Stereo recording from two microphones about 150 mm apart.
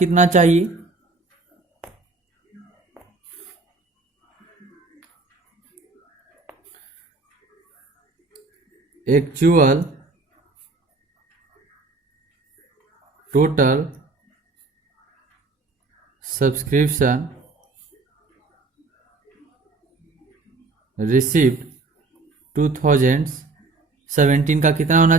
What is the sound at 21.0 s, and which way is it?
Speech, 60° right (ahead or behind).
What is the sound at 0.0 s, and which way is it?
Speech, 55° right (ahead or behind).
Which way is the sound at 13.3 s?
65° right (ahead or behind).